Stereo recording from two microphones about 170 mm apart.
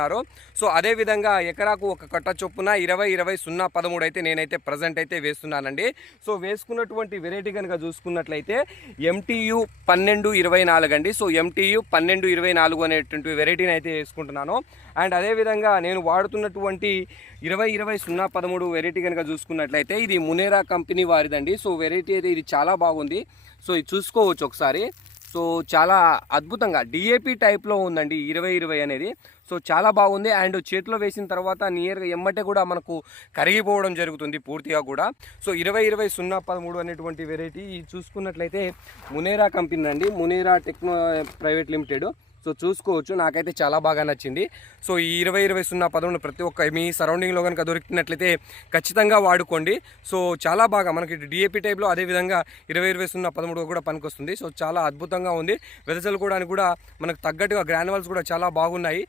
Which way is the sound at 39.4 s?
25° left (ahead or behind).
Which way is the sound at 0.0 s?
Centre (ahead or behind).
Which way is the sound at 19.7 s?
15° left (ahead or behind).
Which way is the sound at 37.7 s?
10° left (ahead or behind).